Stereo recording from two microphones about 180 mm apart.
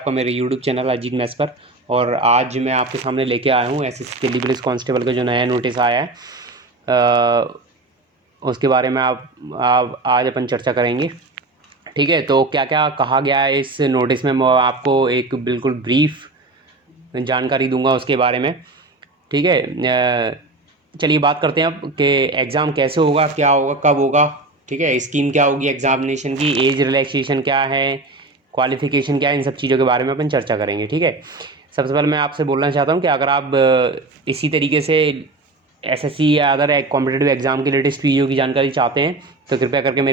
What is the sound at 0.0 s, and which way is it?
Speech, 35° right (ahead or behind).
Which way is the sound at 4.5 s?
25° right (ahead or behind).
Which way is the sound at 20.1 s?
25° right (ahead or behind).